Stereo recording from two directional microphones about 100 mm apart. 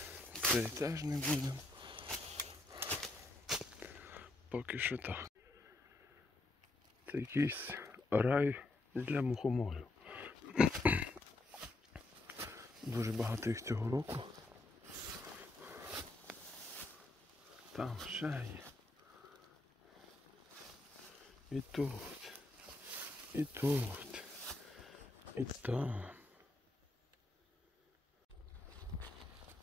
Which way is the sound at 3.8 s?
20° right (ahead or behind).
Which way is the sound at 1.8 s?
50° right (ahead or behind).